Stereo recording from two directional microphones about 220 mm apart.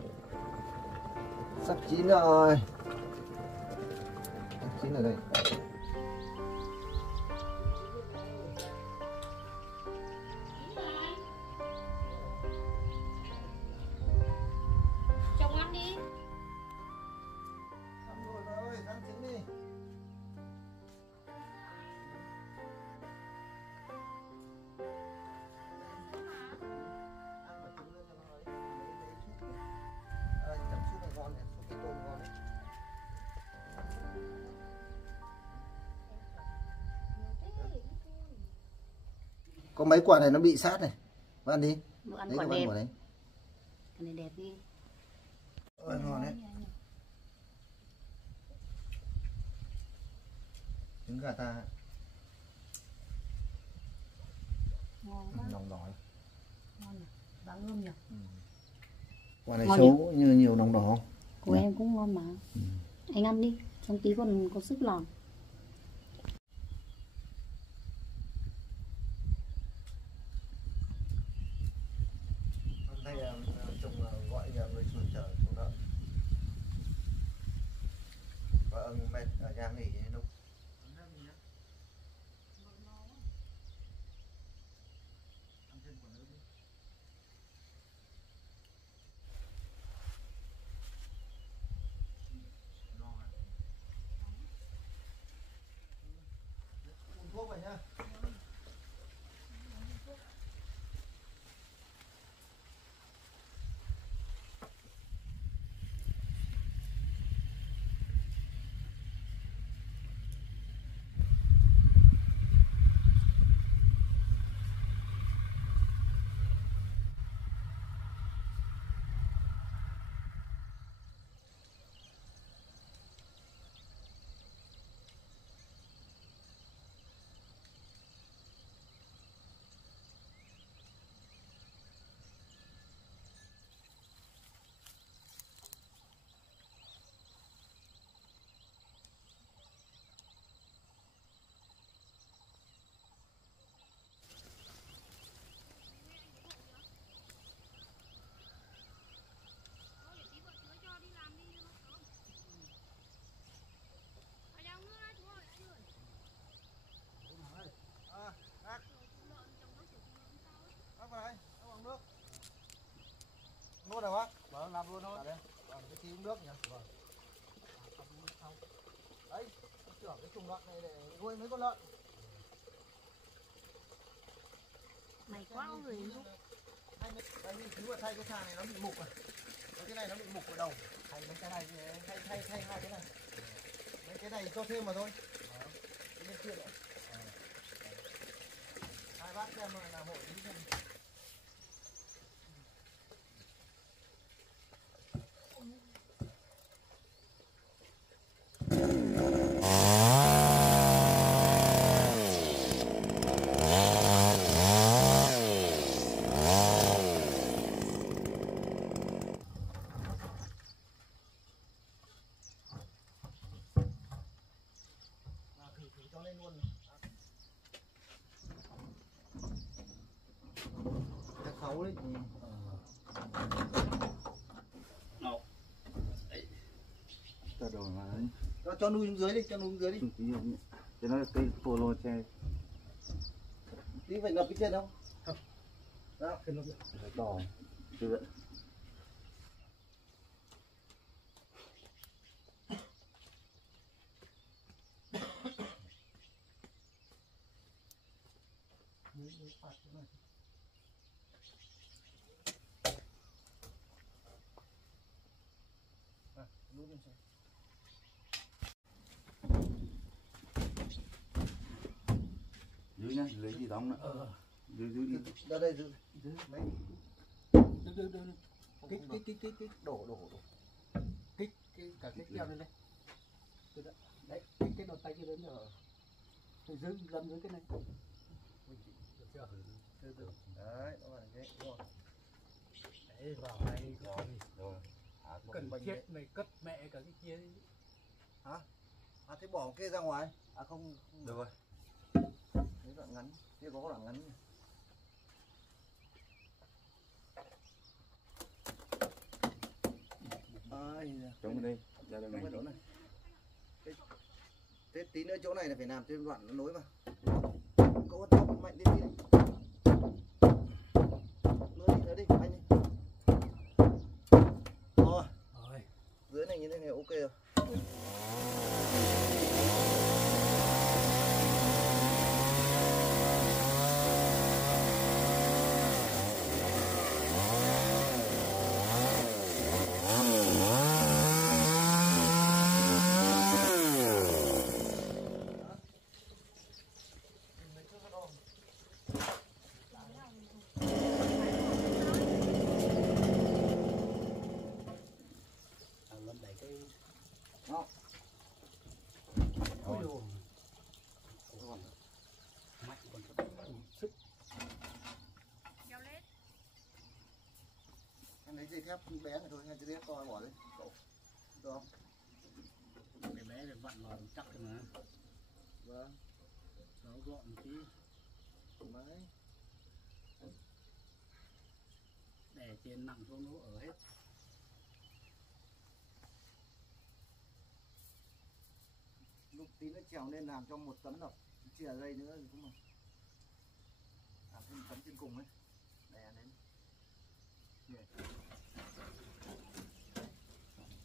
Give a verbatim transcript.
Sắp chín rồi. Sắp chín ở đây. Chồng ăn đi. Ăn rồi bà ơi, ăn trứng đi. Có mấy quả này nó bị sát này. Và ăn đi. Ăn đấy, quả đẹp. Quả đấy. Cái này đẹp đi. Ôi ngon đấy. Trứng gà ta. Ngon quá. Nóng đỏ. Ngon nhỉ. Đáng ngâm nhỉ. Ừ. Quả này ngon xấu như nhiều nóng đỏ không? Của em cũng ngon mà. Ừ. Anh ăn đi, trong tí còn có sức làm. Đây là chồng gọi người chuồn chở xuống đó. Và ông mệt ở nhà nghỉ lúc. Thuốc vậy nhá. Luôn rồi bác. Vâng, làm luôn thôi. Vâng, cái tí uống nước nhỉ. Vâng. Đấy, trưởng cái chuồng lợn này để nuôi mấy con lợn. Mày quá người luôn. Đây đi chú thay cái sàn này nó bị mục rồi. Cái này nó bị mục ở đầu. Thay mấy cái này thay thay thay hai cái này. Mấy cái này cho thêm mà thôi. Cái bên kia nữa. Hai bác xem làm hộ tí xem. Khẩu đấy. Đâu? Ta đồ mà đấy. Cho cho nuôi xuống dưới đi, cho nuôi xuống dưới đi. Cho nó cái phô lô che. Tí phải ngập cái trên không? Không. Đó, cái nó đỏ. Chưa vậy. Giữ nhá, lấy gì đóng nữa. Ờ. Giữ giữ đi. Ra đây giữ. Giữ lấy. Giữ giữ giữ. Kích kích kích kích kích đổ đổ đổ. Kích cái cả cái keo lên đây. Đấy, kích cái đầu tay kia đến giờ. Giữ lâm dưới cái này. Được chưa? Từ từ. Đấy, nó là cái đúng rồi. Đấy vào đây rồi. Rồi. Cần chết này cất mẹ cả cái kia đi. Hả? À thế bỏ kia ra ngoài. À không, không được rồi. Đấy đoạn ngắn, kia có đoạn ngắn này. À, chống đây, ra đây này. Chỗ này. Thế, thế tí nữa chỗ này là phải làm thêm đoạn nó nối vào. Cậu chọc mạnh đi tí này. Nữa đi, nữa đi, anh đi. Rồi. Rồi. Dưới này như thế này ok rồi. Dây thép bé này thôi, hay dây thép to bỏ đi, cậu, được không? Cái bé này vặn vào chắc rồi mà. Vâng. Nó gọn một tí. Đấy. Để trên nặng xuống nó ở hết. Lúc tí nó trèo lên làm cho một tấm đập, chìa dây nữa thì cũng mà. Làm thêm tấm trên cùng ấy, đè lên. Yeah.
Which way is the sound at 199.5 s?
5° right (ahead or behind).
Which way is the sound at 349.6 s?
5° left (ahead or behind).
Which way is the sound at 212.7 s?
5° right (ahead or behind).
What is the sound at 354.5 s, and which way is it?
Ratchet, 5° left (ahead or behind).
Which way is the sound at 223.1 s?
10° left (ahead or behind).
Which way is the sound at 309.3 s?
5° right (ahead or behind).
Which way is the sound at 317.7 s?
Centre (ahead or behind).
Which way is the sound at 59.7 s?
20° left (ahead or behind).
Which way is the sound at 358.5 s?
15° left (ahead or behind).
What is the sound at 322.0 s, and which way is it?
Chainsaw, centre (ahead or behind).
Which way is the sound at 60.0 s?
40° left (ahead or behind).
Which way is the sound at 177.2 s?
45° left (ahead or behind).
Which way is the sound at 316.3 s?
Centre (ahead or behind).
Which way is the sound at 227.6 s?
10° right (ahead or behind).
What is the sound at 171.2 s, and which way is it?
Speech, 15° right (ahead or behind).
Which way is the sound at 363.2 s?
Centre (ahead or behind).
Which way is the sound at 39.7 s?
20° left (ahead or behind).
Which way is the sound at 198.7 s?
15° left (ahead or behind).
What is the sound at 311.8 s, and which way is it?
Knock, 5° left (ahead or behind).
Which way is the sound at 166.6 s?
5° right (ahead or behind).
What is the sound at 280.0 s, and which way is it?
Speech, 5° left (ahead or behind).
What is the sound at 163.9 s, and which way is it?
Speech, 10° left (ahead or behind).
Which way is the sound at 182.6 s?
50° left (ahead or behind).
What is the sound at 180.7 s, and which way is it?
Speech, 45° left (ahead or behind).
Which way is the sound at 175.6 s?
5° right (ahead or behind).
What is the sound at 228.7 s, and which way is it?
A man's voice, 5° right (ahead or behind).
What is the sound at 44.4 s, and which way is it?
Speech, 5° right (ahead or behind).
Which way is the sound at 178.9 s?
45° left (ahead or behind).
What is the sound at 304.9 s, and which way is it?
Speech, 5° right (ahead or behind).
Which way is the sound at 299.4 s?
10° left (ahead or behind).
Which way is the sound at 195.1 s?
15° left (ahead or behind).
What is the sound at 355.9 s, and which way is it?
Cricket, 10° right (ahead or behind).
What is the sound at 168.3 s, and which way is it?
Boiling, 10° right (ahead or behind).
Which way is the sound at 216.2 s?
Centre (ahead or behind).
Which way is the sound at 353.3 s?
Centre (ahead or behind).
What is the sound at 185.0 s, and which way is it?
Water, 50° left (ahead or behind).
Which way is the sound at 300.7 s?
Centre (ahead or behind).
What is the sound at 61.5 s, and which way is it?
A woman's voice, 20° left (ahead or behind).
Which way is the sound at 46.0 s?
10° left (ahead or behind).